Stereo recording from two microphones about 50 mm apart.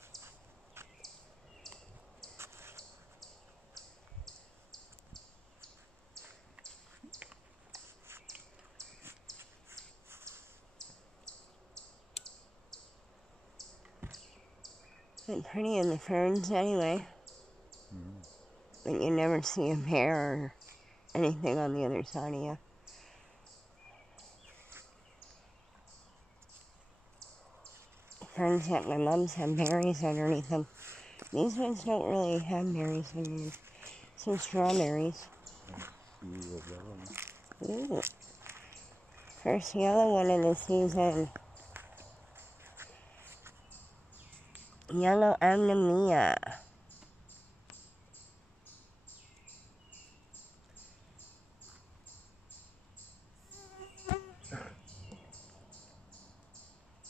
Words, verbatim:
It's pretty in the ferns anyway. Mm-hmm. But you never see a bear or anything on the other side of you. Ferns that my mom's have berries underneath them. These ones don't really have berries underneath. Some strawberries. Ooh. First yellow one in the season. Yellow anemia.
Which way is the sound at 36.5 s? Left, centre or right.
Right.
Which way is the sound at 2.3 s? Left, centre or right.
Right.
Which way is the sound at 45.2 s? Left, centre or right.
Centre.